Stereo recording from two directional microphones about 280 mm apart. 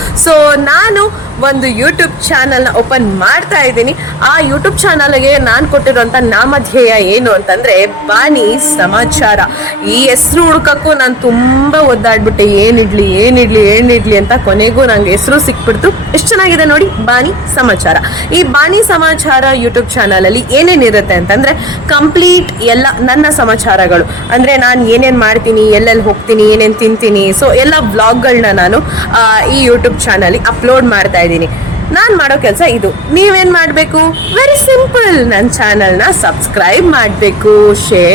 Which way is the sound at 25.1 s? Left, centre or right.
Centre.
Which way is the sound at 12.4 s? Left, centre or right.
Centre.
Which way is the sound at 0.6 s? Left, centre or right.
Centre.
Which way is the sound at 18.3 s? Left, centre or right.
Centre.